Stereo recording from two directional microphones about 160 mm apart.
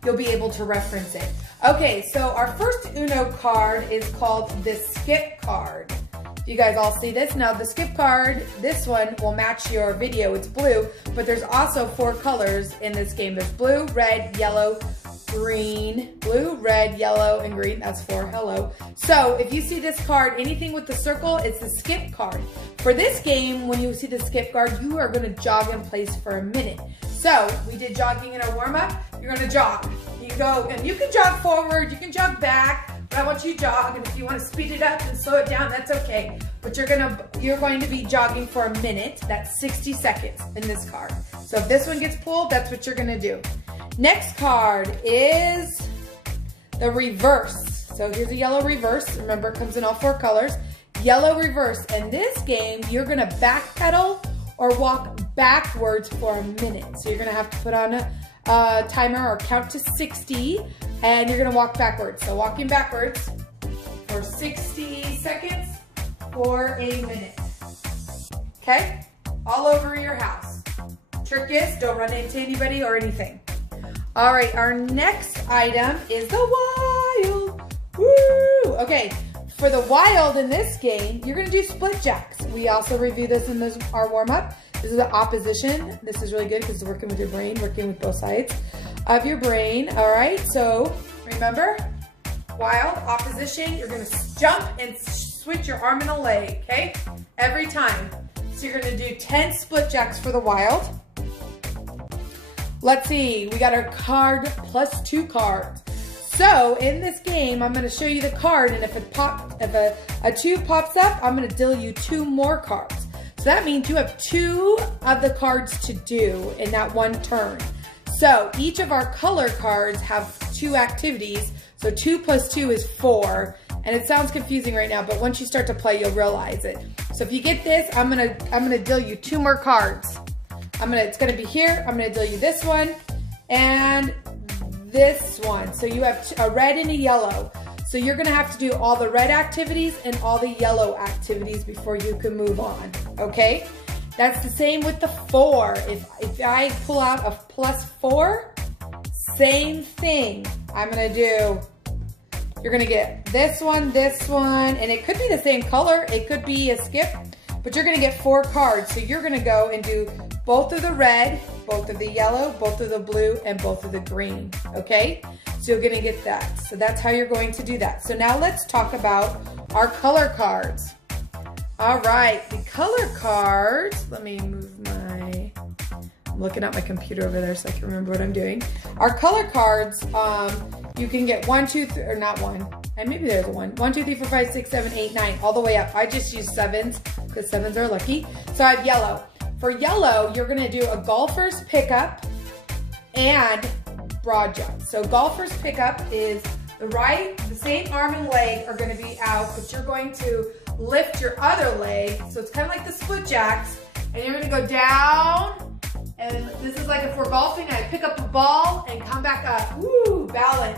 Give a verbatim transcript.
you'll be able to reference it. Okay, so our first Uno card is called the skip card. You guys all see this? Now the skip card, this one will match your video. It's blue, but there's also four colors in this game. There's blue, red, yellow, green. Blue, red, yellow, and green. That's four. Hello. So if you see this card, anything with the circle, it's the skip card. For this game, when you see the skip card, you are going to jog in place for a minute. So we did jogging in our warm-up. You're going to jog. You go, and you can jog forward, you can jog back, but I want you to jog, and if you want to speed it up and slow it down, that's okay. But you're gonna you're going to be jogging for a minute. That's sixty seconds in this card. So if this one gets pulled, that's what you're gonna do. Next card is the reverse. So here's a yellow reverse. Remember, it comes in all four colors. Yellow reverse. In this game, you're gonna backpedal or walk backwards for a minute. So you're gonna have to put on a uh, timer or count to sixty, and you're gonna walk backwards. So walking backwards for sixty seconds for a minute. Okay? All over your house. Trick is, don't run into anybody or anything. All right, our next item is the wild. Woo! Okay, for the wild in this game, you're gonna do split jacks. We also review this in this, our warm-up. This is the opposition. This is really good because it's working with your brain, working with both sides of your brain. All right, so remember, wild, opposition, you're gonna jump and switch your arm and a leg, okay? Every time. So you're gonna do ten split jacks for the wild. Let's see, we got our card plus two cards. So in this game, I'm gonna show you the card, and if it pop, if a, a two pops up, I'm gonna deal you two more cards. So that means you have two of the cards to do in that one turn. So each of our color cards have two activities. So two plus two is four. And it sounds confusing right now, but once you start to play, you'll realize it. So if you get this, I'm gonna I'm gonna deal you two more cards. I'm gonna it's gonna be here. I'm gonna deal you this one and this one. So you have a red and a yellow. So you're gonna have to do all the red activities and all the yellow activities before you can move on. Okay? That's the same with the four. If if I pull out a plus four, same thing. I'm gonna do. You're gonna get this one, this one, and it could be the same color. It could be a skip, but you're gonna get four cards. So you're gonna go and do both of the red, both of the yellow, both of the blue, and both of the green, okay? So you're gonna get that. So that's how you're going to do that. So now let's talk about our color cards. All right, the color cards, let me move my, I'm looking at my computer over there so I can remember what I'm doing. Our color cards, um, you can get one, two, three, or not one, and maybe there's a one. One, two, three, four, five, six, seven, eight, nine, all the way up. I just use sevens because sevens are lucky. So I have yellow. For yellow, you're gonna do a golfer's pickup and broad jump. So golfer's pickup is the right, the same arm and leg are gonna be out, but you're going to lift your other leg. So it's kind of like the split jacks, and you're gonna go down. And this is like if we're golfing, I pick up a ball and come back up. Woo, balance.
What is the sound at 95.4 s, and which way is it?
Speech, 15° left (ahead or behind).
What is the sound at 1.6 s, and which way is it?
Speech, 20° left (ahead or behind).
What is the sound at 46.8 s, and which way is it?
Speech, 25° left (ahead or behind).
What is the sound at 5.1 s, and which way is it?
Speech, 20° left (ahead or behind).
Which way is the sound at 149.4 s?
30° left (ahead or behind).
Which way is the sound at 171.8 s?
25° left (ahead or behind).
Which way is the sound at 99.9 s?
25° left (ahead or behind).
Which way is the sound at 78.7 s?
25° left (ahead or behind).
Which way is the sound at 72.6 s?
20° left (ahead or behind).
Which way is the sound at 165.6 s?
25° left (ahead or behind).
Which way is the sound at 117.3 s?
35° left (ahead or behind).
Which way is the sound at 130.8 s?
30° left (ahead or behind).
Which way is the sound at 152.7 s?
25° left (ahead or behind).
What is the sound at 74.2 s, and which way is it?
Speech, 15° left (ahead or behind).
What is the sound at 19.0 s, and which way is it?
Speech, 25° left (ahead or behind).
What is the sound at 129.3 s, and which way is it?
A woman's voice, 5° right (ahead or behind).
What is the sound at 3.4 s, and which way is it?
Speech, 25° left (ahead or behind).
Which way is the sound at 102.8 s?
30° left (ahead or behind).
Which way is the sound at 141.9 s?
25° left (ahead or behind).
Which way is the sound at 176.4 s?
25° left (ahead or behind).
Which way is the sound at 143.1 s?
25° left (ahead or behind).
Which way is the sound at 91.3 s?
20° left (ahead or behind).